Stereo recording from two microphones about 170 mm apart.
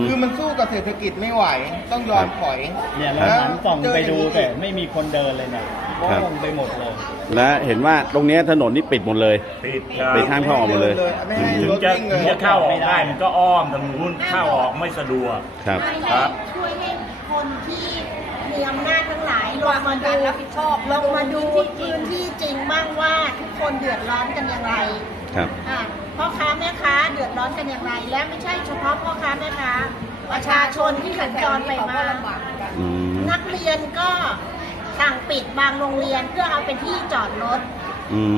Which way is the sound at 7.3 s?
10° right (ahead or behind).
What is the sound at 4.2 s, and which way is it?
Speech, 55° left (ahead or behind).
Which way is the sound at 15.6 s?
Centre (ahead or behind).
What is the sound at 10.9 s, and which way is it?
Speech, 15° left (ahead or behind).